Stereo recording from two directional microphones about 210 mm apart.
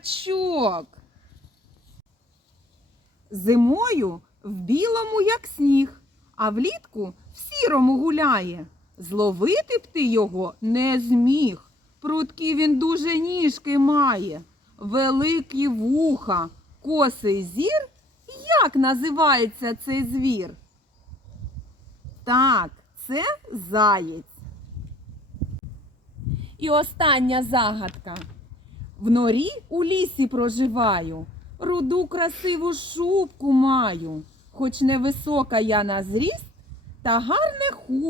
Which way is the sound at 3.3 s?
15° right (ahead or behind).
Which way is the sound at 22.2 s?
20° right (ahead or behind).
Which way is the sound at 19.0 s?
20° right (ahead or behind).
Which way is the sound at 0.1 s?
25° right (ahead or behind).